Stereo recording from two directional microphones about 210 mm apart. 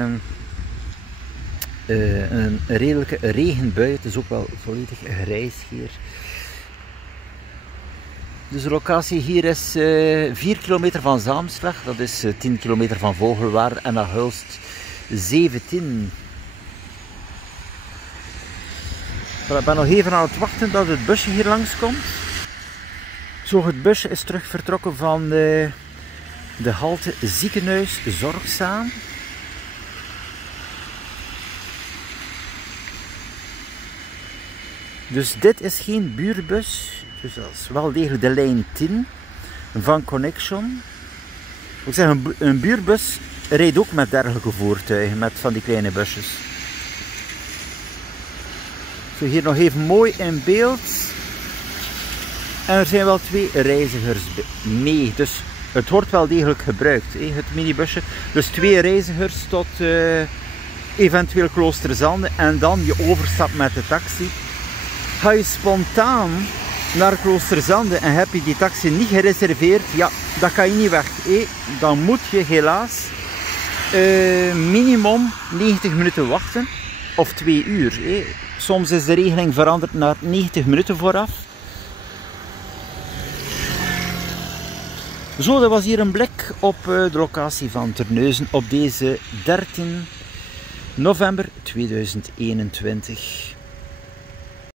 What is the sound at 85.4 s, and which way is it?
Speech, 30° left (ahead or behind).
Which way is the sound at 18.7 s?
65° left (ahead or behind).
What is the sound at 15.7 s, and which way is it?
Speech, 20° left (ahead or behind).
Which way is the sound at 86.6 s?
15° left (ahead or behind).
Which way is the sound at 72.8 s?
35° left (ahead or behind).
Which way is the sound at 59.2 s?
25° left (ahead or behind).